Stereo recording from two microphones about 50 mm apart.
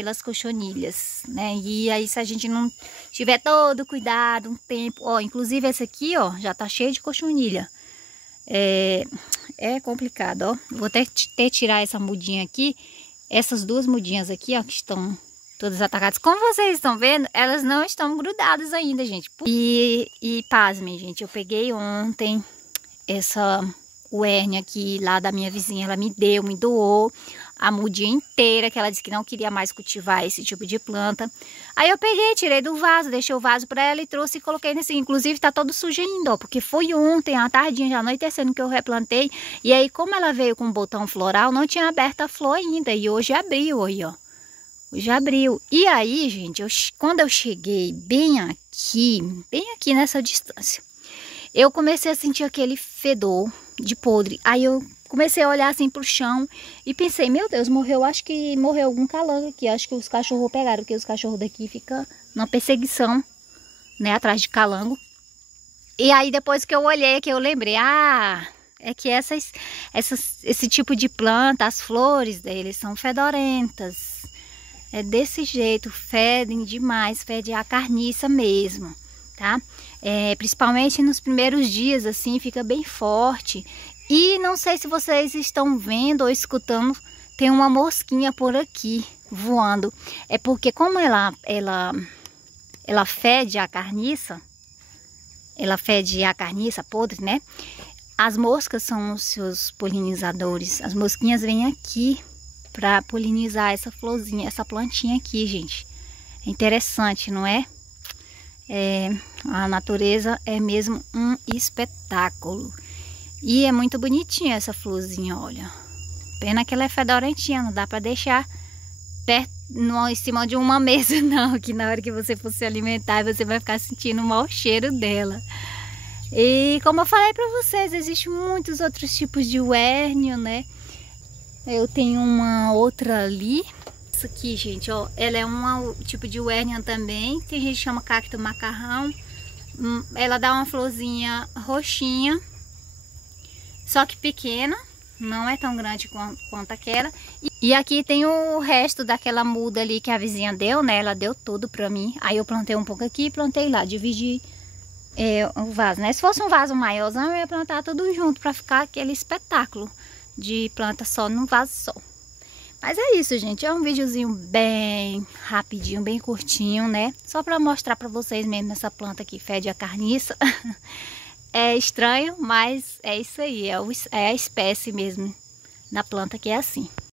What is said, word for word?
pelas cochonilhas, né? E aí se a gente não tiver todo cuidado, um tempo, ó, inclusive esse aqui, ó, já tá cheio de cochonilha. É, é complicado, ó. Vou até, até tirar essa mudinha aqui, essas duas mudinhas aqui, ó, que estão todas atacadas. Como vocês estão vendo, elas não estão grudadas ainda, gente. E, e pasmem, gente, eu peguei ontem essa uérnia aqui lá da minha vizinha, ela me deu, me doou a mudinha inteira, que ela disse que não queria mais cultivar esse tipo de planta. Aí eu peguei, tirei do vaso, deixei o vaso para ela e trouxe e coloquei nesse. Inclusive tá todo sujo ainda, ó, porque foi ontem, à tardinha, já anoitecendo, que eu replantei. E aí, como ela veio com um botão floral, não tinha aberto a flor ainda. E hoje abriu aí, ó. Hoje abriu. E aí, gente, eu, quando eu cheguei bem aqui, bem aqui nessa distância, eu comecei a sentir aquele fedor de podre. Aí eu comecei a olhar assim pro chão e pensei, meu Deus, morreu, acho que morreu algum calango aqui. Acho que os cachorros pegaram, porque os cachorros daqui ficam numa perseguição, né, atrás de calango. E aí depois que eu olhei, que eu lembrei, ah, é que essas, essas, esse tipo de planta, as flores deles são fedorentas. É desse jeito, fedem demais, fede a carniça mesmo, tá? É, principalmente nos primeiros dias, assim, fica bem forte. E não sei se vocês estão vendo ou escutando, tem uma mosquinha por aqui voando. É porque como ela, ela, ela fede a carniça, ela fede a carniça podre, né? As moscas são os seus polinizadores. As mosquinhas vêm aqui para polinizar essa florzinha, essa plantinha aqui, gente. É interessante, não é? É, a natureza é mesmo um espetáculo. E é muito bonitinha essa florzinha, olha. Pena que ela é fedorentinha, não dá para deixar perto, no, em cima de uma mesa, não. Que na hora que você for se alimentar, você vai ficar sentindo o mau cheiro dela. E como eu falei para vocês, existem muitos outros tipos de uérnio, né? Eu tenho uma outra ali. Essa aqui, gente, ó, ela é um tipo de uérnia também. Tem gente que chama cacto macarrão. Ela dá uma florzinha roxinha, só que pequena, não é tão grande quanto, quanto aquela. E aqui tem o resto daquela muda ali que a vizinha deu, né? Ela deu tudo pra mim. Aí eu plantei um pouco aqui e plantei lá, dividi é, o vaso, né? Se fosse um vaso maiorzão, eu ia plantar tudo junto pra ficar aquele espetáculo de planta só num vaso só. Mas é isso, gente, é um videozinho bem rapidinho, bem curtinho, né? Só pra mostrar pra vocês mesmo essa planta que fede a carniça. É estranho, mas é isso aí, é, o, é a espécie mesmo da planta que é assim.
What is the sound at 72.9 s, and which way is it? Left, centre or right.
Speech, left.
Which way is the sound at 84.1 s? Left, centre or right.
Left.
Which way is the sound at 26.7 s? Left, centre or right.
Left.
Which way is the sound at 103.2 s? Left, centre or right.
Centre.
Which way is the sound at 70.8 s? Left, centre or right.
Left.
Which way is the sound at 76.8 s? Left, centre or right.
Left.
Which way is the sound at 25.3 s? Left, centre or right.
Left.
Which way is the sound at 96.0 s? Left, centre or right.
Left.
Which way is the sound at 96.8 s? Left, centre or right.
Left.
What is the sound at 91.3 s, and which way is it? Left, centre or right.
Speech, left.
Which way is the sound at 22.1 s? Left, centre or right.
Left.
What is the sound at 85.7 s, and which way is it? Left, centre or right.
Speech, left.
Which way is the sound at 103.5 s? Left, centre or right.
Centre.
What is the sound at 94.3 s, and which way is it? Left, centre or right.
Speech, left.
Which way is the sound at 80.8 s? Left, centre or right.
Left.